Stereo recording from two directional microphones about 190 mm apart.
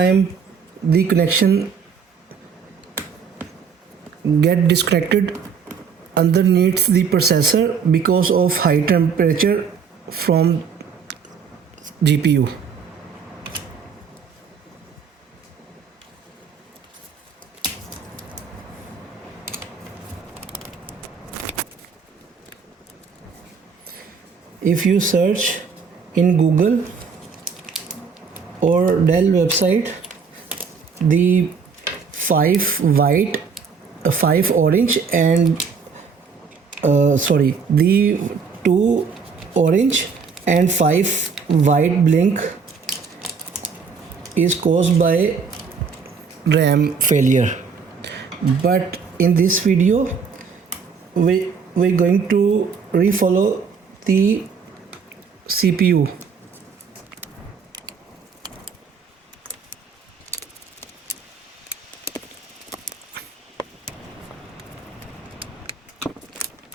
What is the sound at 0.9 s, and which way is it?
Speech, 55° right (ahead or behind).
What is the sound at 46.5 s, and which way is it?
Speech, 65° right (ahead or behind).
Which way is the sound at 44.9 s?
45° right (ahead or behind).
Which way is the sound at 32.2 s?
45° right (ahead or behind).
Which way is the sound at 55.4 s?
50° right (ahead or behind).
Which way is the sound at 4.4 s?
60° right (ahead or behind).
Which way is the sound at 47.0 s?
40° right (ahead or behind).